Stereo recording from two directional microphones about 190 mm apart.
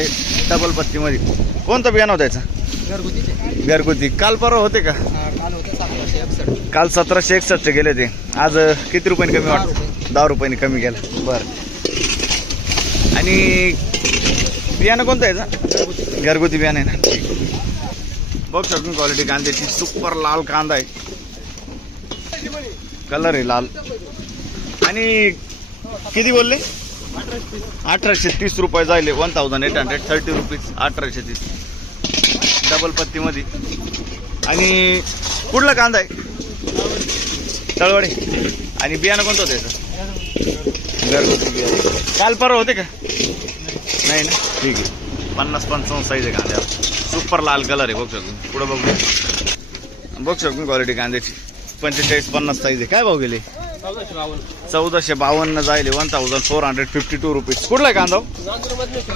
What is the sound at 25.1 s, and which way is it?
Speech, 45° left (ahead or behind).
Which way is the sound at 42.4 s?
5° left (ahead or behind).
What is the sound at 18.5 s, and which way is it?
Speech, 10° right (ahead or behind).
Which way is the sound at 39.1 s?
Centre (ahead or behind).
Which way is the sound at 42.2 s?
20° left (ahead or behind).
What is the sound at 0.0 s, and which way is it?
Speech, centre (ahead or behind).